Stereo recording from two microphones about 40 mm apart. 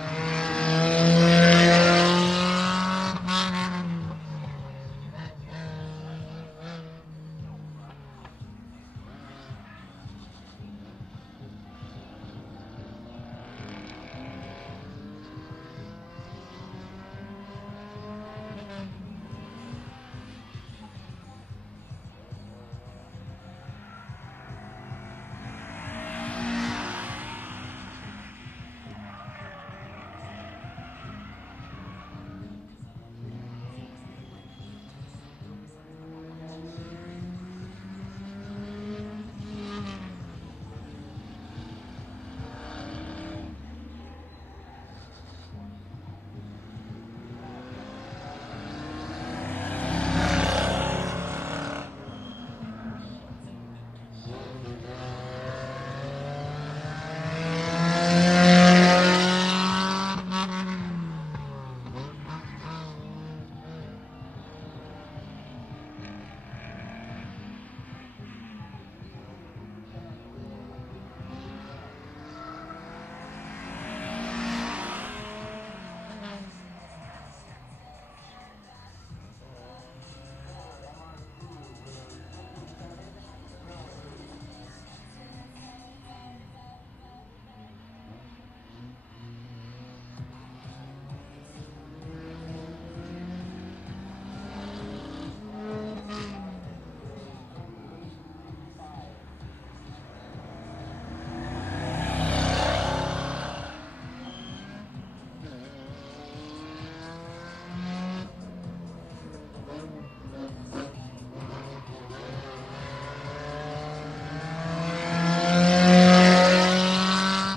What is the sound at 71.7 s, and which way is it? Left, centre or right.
Vehicle, centre.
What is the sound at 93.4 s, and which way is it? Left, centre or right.
Vehicle, right.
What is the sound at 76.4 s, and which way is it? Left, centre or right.
Music, right.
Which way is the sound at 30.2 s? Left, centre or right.
Right.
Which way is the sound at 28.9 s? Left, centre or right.
Right.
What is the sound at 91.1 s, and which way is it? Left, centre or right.
Music, left.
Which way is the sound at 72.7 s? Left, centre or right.
Left.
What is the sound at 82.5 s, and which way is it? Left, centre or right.
Music, left.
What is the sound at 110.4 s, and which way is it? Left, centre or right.
Music, right.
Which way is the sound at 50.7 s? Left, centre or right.
Right.